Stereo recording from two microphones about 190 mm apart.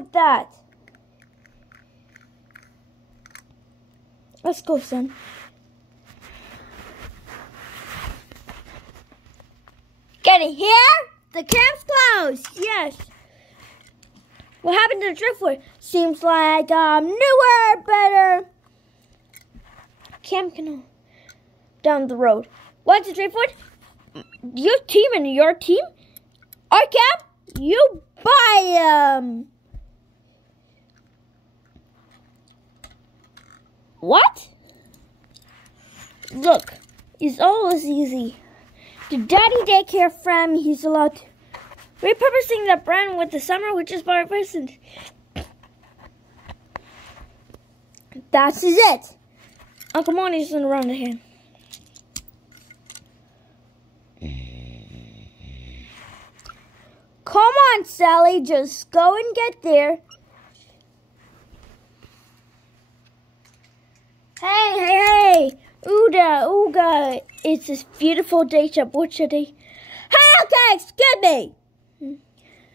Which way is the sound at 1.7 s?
60° left (ahead or behind).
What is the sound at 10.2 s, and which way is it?
A child's voice, 35° left (ahead or behind).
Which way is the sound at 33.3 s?
60° left (ahead or behind).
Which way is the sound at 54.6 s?
10° left (ahead or behind).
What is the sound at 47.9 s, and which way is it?
A woman's voice, 10° left (ahead or behind).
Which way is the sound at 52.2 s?
20° left (ahead or behind).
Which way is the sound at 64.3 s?
15° left (ahead or behind).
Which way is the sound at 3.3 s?
60° left (ahead or behind).